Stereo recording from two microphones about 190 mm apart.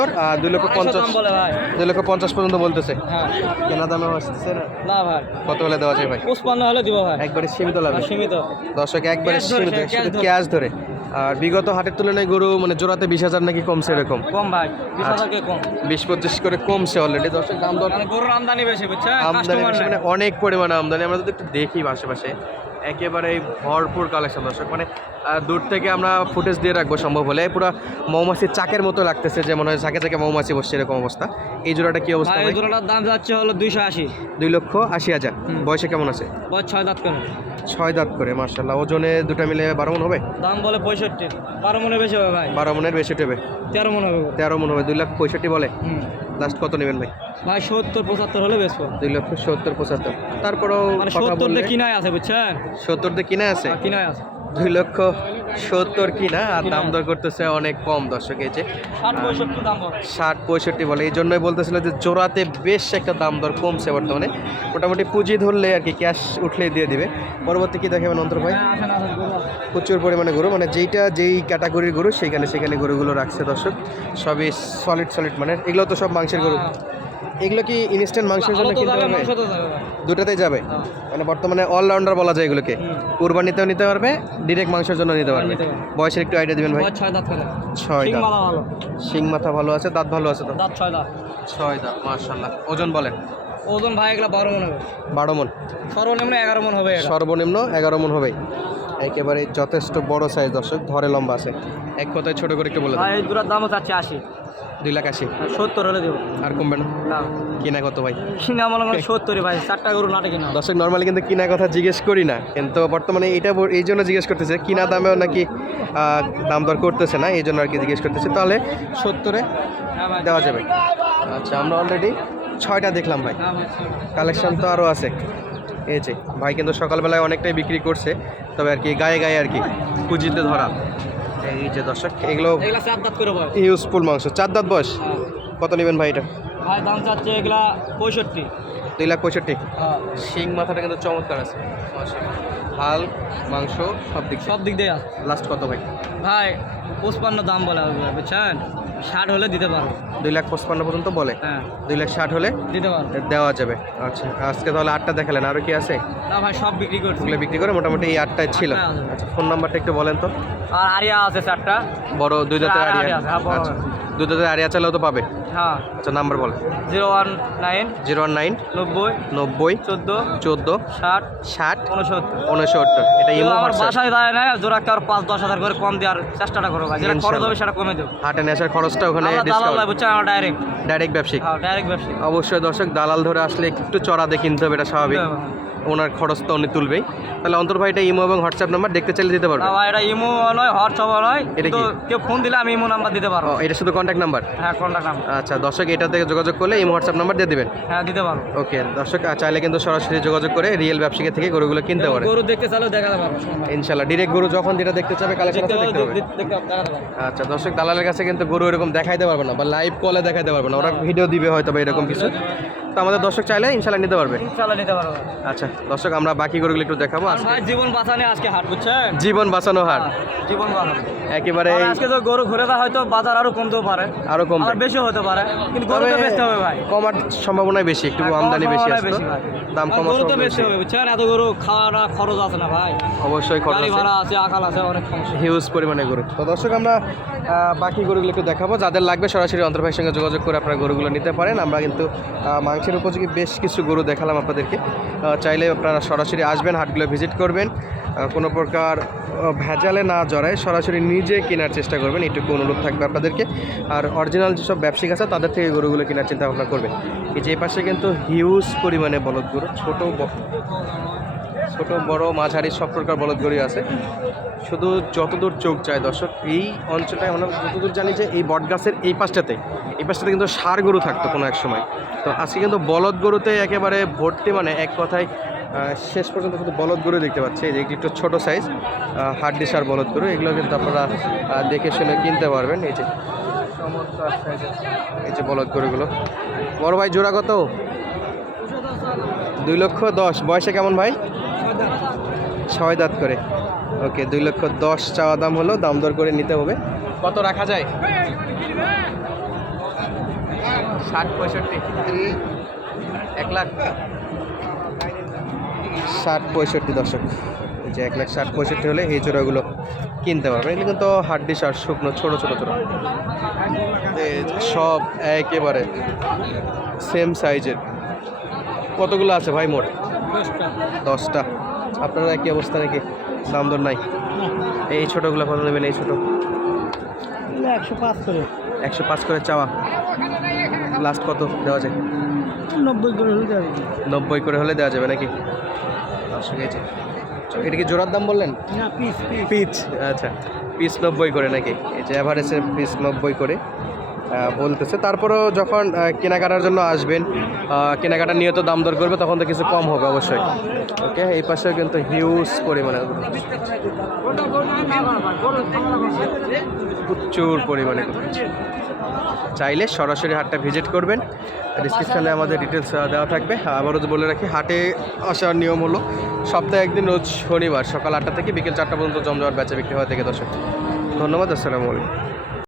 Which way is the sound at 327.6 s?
45° left (ahead or behind).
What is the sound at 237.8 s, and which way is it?
Speech, 20° right (ahead or behind).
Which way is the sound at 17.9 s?
60° left (ahead or behind).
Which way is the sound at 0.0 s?
15° left (ahead or behind).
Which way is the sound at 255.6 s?
15° left (ahead or behind).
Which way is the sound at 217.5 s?
55° left (ahead or behind).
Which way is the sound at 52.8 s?
5° left (ahead or behind).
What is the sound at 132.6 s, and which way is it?
Speech, 50° left (ahead or behind).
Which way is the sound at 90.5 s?
40° left (ahead or behind).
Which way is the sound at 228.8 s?
15° left (ahead or behind).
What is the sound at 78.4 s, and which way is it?
Speech, 55° left (ahead or behind).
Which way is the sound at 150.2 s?
10° left (ahead or behind).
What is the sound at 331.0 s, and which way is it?
A man's voice, 10° left (ahead or behind).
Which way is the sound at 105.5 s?
15° left (ahead or behind).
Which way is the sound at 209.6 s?
20° left (ahead or behind).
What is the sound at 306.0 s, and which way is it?
A man's voice, 20° left (ahead or behind).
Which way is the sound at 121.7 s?
15° right (ahead or behind).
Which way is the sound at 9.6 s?
60° left (ahead or behind).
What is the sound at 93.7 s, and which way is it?
A man's voice, 55° left (ahead or behind).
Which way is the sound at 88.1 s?
40° left (ahead or behind).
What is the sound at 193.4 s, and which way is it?
A man's voice, 5° right (ahead or behind).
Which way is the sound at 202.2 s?
50° left (ahead or behind).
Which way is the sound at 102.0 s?
50° left (ahead or behind).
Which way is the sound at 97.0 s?
25° left (ahead or behind).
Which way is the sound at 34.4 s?
10° left (ahead or behind).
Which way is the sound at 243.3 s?
5° right (ahead or behind).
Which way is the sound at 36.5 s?
60° left (ahead or behind).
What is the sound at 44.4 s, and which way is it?
Speech, 5° left (ahead or behind).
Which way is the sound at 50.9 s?
45° left (ahead or behind).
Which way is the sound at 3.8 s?
15° left (ahead or behind).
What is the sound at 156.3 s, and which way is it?
A man's voice, 60° left (ahead or behind).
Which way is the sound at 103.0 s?
10° left (ahead or behind).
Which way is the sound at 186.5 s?
Centre (ahead or behind).